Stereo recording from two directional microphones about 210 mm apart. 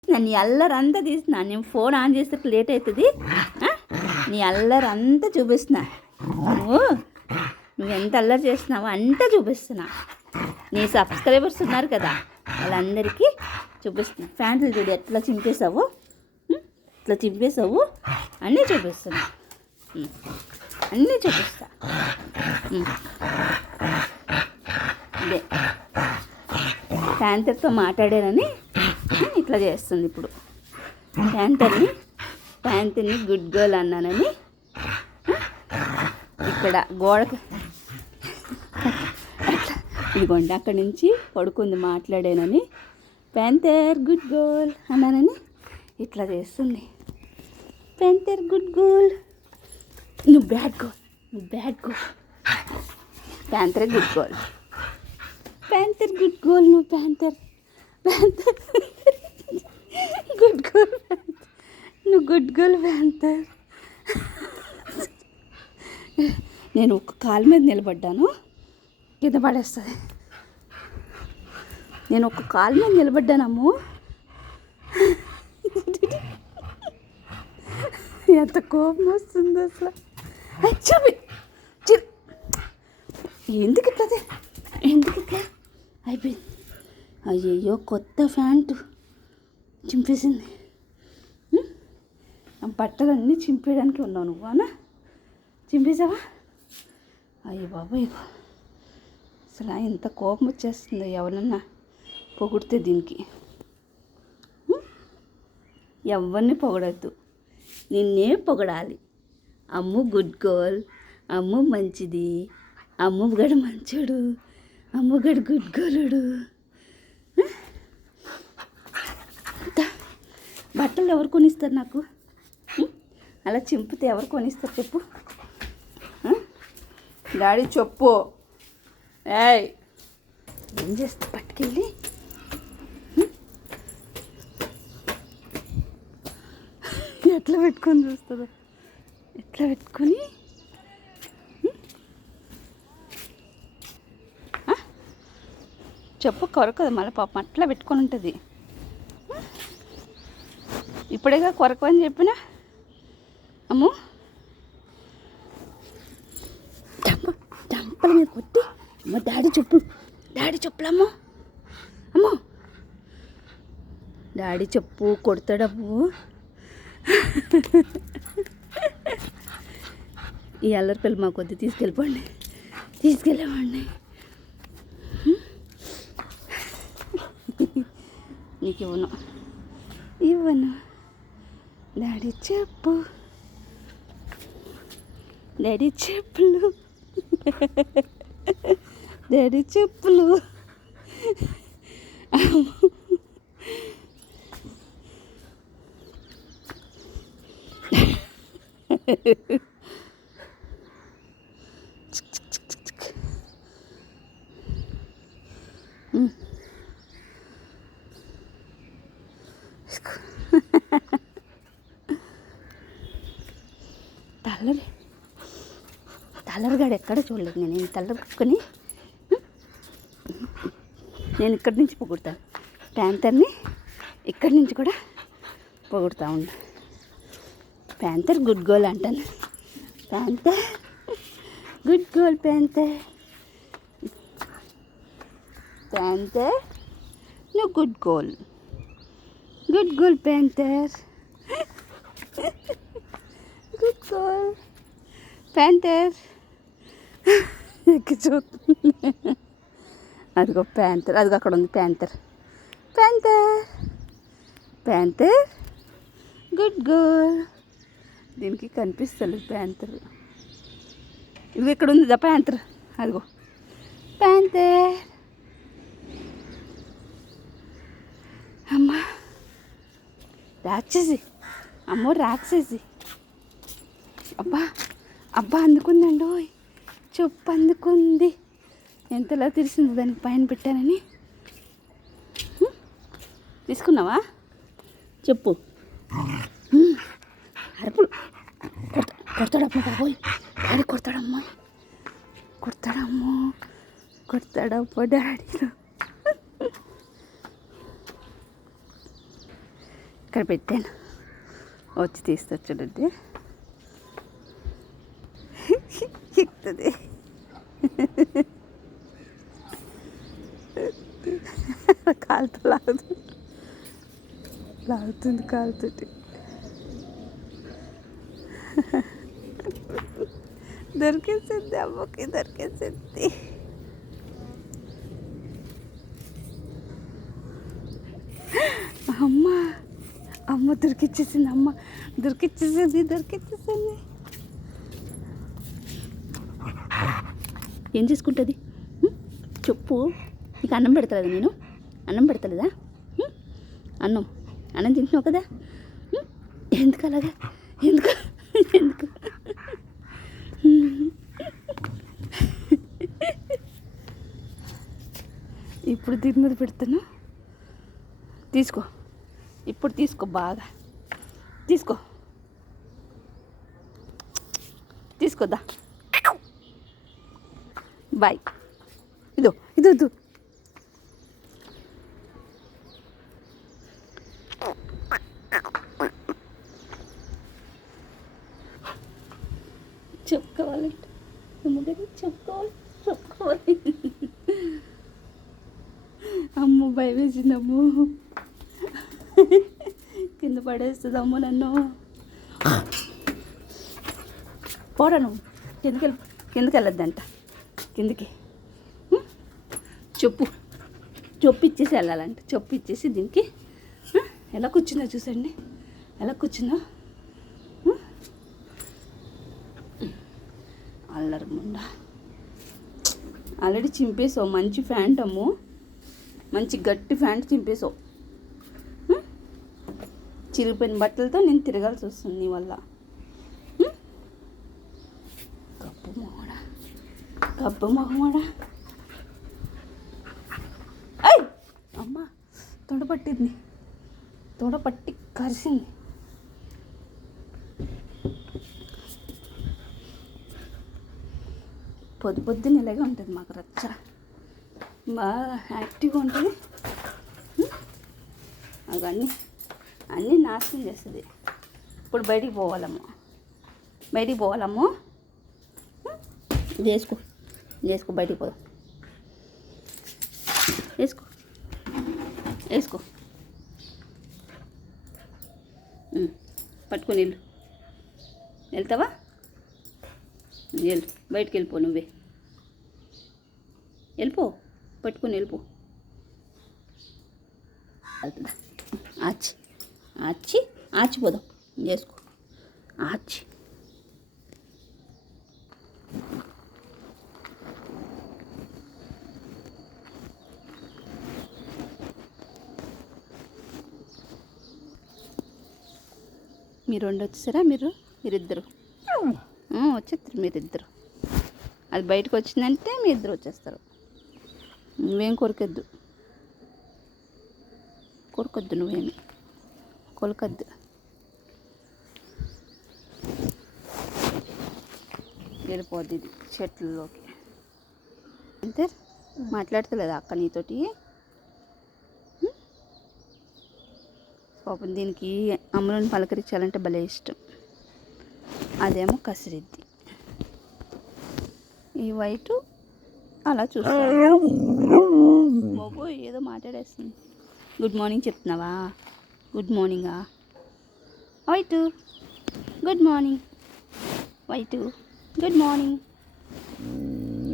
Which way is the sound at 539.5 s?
5° left (ahead or behind).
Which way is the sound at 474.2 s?
Centre (ahead or behind).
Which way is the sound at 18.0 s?
20° right (ahead or behind).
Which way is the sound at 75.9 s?
40° left (ahead or behind).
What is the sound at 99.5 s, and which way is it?
A woman's voice, 5° left (ahead or behind).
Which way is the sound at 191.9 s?
35° left (ahead or behind).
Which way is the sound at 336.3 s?
5° left (ahead or behind).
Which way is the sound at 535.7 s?
Centre (ahead or behind).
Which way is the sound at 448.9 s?
15° left (ahead or behind).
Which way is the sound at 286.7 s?
15° right (ahead or behind).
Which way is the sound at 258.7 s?
10° left (ahead or behind).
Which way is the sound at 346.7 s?
Centre (ahead or behind).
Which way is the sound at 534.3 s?
20° right (ahead or behind).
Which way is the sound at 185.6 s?
30° left (ahead or behind).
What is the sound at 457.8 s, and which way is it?
Speech, 15° right (ahead or behind).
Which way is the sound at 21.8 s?
20° left (ahead or behind).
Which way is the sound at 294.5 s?
10° left (ahead or behind).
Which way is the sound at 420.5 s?
15° left (ahead or behind).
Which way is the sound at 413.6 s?
15° left (ahead or behind).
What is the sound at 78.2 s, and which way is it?
Speech, 15° left (ahead or behind).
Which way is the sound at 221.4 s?
10° left (ahead or behind).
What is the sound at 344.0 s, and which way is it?
A woman's voice, centre (ahead or behind).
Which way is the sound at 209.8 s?
20° left (ahead or behind).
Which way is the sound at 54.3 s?
20° left (ahead or behind).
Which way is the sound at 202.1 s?
25° left (ahead or behind).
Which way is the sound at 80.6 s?
30° left (ahead or behind).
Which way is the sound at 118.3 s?
15° right (ahead or behind).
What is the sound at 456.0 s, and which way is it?
Dog, 10° right (ahead or behind).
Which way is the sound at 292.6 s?
10° left (ahead or behind).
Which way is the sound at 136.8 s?
15° left (ahead or behind).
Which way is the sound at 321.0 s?
5° left (ahead or behind).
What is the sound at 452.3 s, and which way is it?
Speech, 10° left (ahead or behind).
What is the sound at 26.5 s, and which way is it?
Dog, 25° left (ahead or behind).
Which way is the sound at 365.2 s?
Centre (ahead or behind).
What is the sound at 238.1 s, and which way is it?
Speech, centre (ahead or behind).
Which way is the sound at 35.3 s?
10° left (ahead or behind).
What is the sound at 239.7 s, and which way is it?
Speech, 5° right (ahead or behind).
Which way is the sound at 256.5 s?
20° left (ahead or behind).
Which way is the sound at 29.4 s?
5° left (ahead or behind).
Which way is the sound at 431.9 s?
15° left (ahead or behind).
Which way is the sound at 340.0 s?
15° right (ahead or behind).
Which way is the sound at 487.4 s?
20° left (ahead or behind).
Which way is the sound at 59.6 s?
20° left (ahead or behind).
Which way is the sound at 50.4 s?
10° left (ahead or behind).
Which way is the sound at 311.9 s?
10° left (ahead or behind).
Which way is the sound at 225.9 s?
5° left (ahead or behind).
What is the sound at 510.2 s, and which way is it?
Speech, centre (ahead or behind).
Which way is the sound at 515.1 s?
35° left (ahead or behind).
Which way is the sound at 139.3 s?
5° left (ahead or behind).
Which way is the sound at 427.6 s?
20° left (ahead or behind).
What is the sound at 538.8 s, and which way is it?
Speech, 20° left (ahead or behind).